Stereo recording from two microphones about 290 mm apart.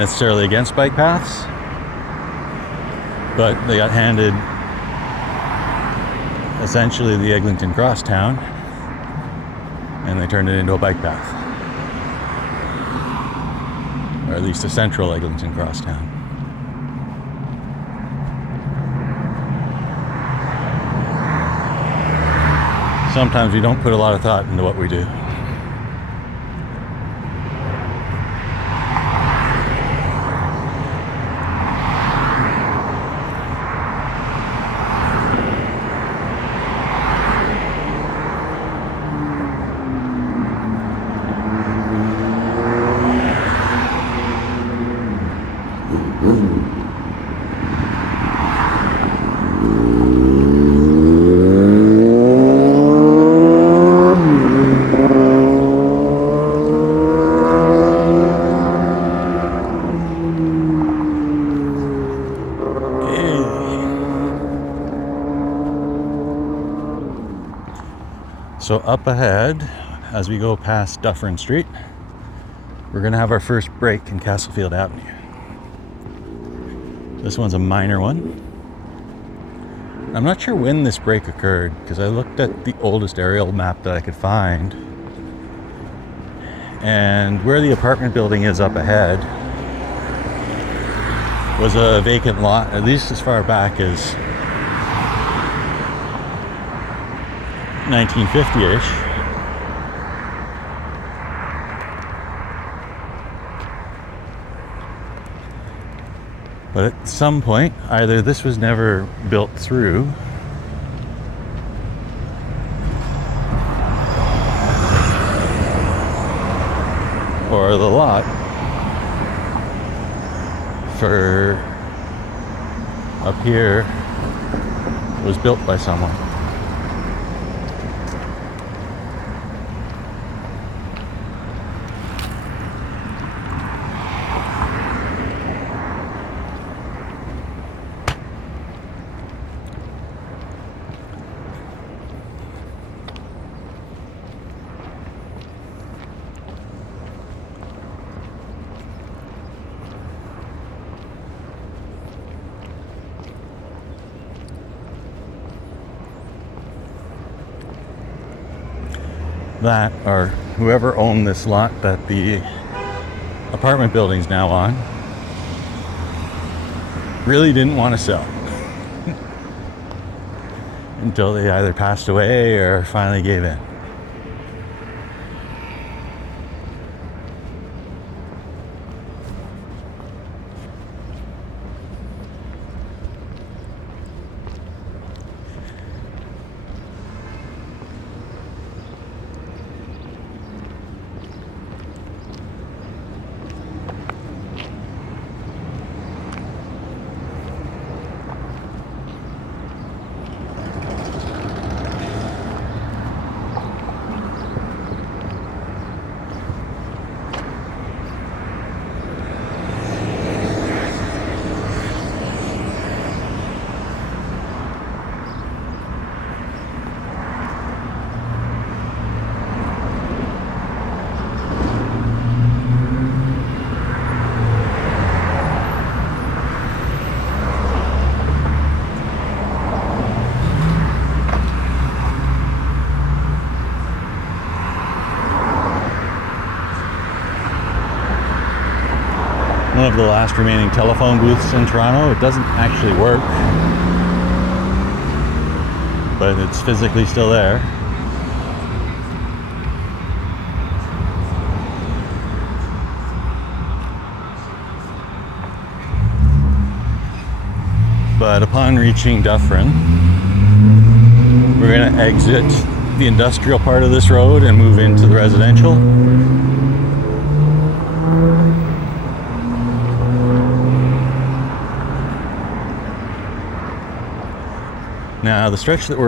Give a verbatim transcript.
necessarily against bike paths, but they got handed essentially the Eglinton Crosstown and they turned it into a bike path, or at least a central Eglinton Crosstown. Sometimes we don't put a lot of thought into what we do. So up ahead, as we go past Dufferin Street, we're gonna have our first break in Castlefield Avenue. This one's a minor one. I'm not sure when this break occurred, because I looked at the oldest aerial map that I could find, and where the apartment building is up ahead was a vacant lot, at least as far back as nineteen fifty-ish. But at some point, either this was never built through, or the lot for up here was built by someone. That, or whoever owned this lot that the apartment building's now on, really didn't want to sell until they either passed away or finally gave in. One of the last remaining telephone booths in Toronto. It doesn't actually work, but it's physically still there. But upon reaching Dufferin, we're going to exit the industrial part of this road and move into the residential. Now, the stretch that we're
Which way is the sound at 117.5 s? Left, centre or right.
Left.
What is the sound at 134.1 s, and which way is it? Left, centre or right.
Vehicle, right.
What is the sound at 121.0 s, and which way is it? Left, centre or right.
Speech, centre.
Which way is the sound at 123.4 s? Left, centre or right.
Centre.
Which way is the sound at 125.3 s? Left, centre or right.
Centre.